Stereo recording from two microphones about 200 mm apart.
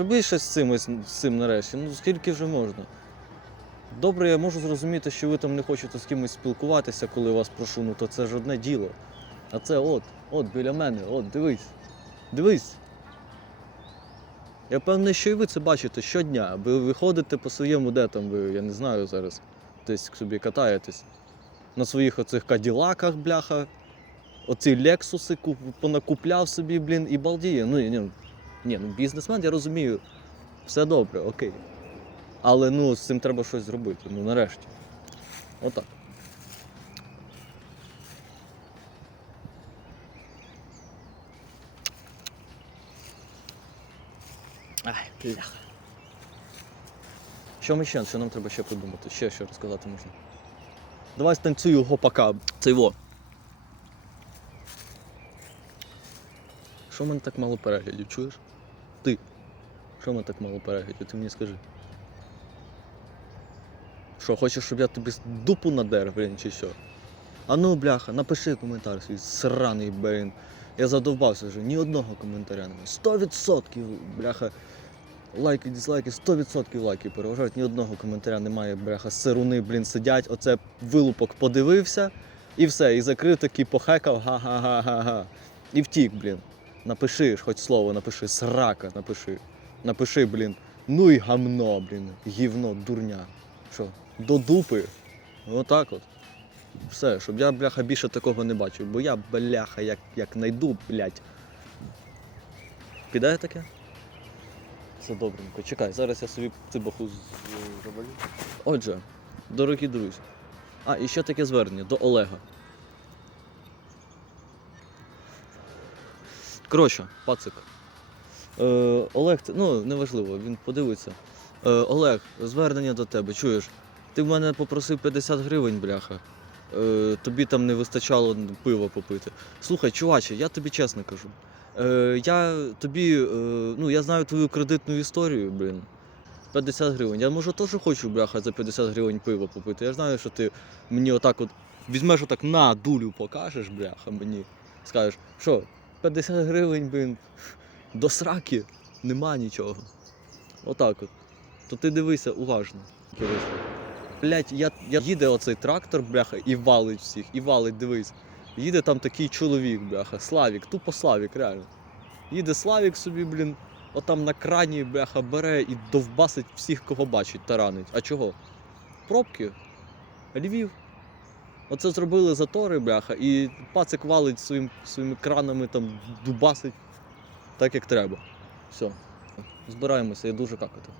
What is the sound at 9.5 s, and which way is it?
Speech, 55° right (ahead or behind).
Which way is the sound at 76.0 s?
55° right (ahead or behind).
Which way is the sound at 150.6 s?
50° right (ahead or behind).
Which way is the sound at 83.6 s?
75° right (ahead or behind).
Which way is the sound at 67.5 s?
60° right (ahead or behind).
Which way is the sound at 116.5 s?
55° right (ahead or behind).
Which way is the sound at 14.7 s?
55° right (ahead or behind).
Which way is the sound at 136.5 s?
55° right (ahead or behind).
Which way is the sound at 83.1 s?
90° right.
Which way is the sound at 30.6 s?
70° right (ahead or behind).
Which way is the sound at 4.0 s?
55° right (ahead or behind).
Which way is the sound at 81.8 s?
75° right (ahead or behind).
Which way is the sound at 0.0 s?
55° right (ahead or behind).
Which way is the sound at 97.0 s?
90° right.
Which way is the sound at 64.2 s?
60° right (ahead or behind).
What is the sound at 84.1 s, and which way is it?
A man's voice, 90° right.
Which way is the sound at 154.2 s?
50° right (ahead or behind).